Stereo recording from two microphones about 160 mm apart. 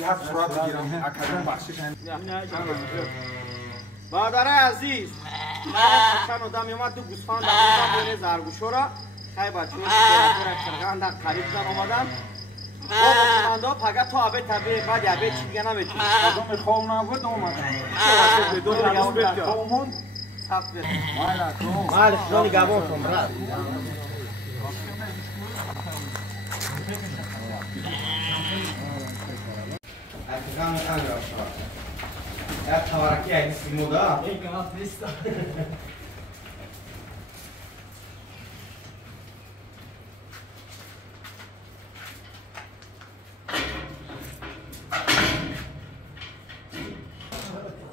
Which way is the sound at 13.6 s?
10° left (ahead or behind).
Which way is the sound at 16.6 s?
5° left (ahead or behind).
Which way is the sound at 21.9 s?
70° right (ahead or behind).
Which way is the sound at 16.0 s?
10° right (ahead or behind).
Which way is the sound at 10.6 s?
5° left (ahead or behind).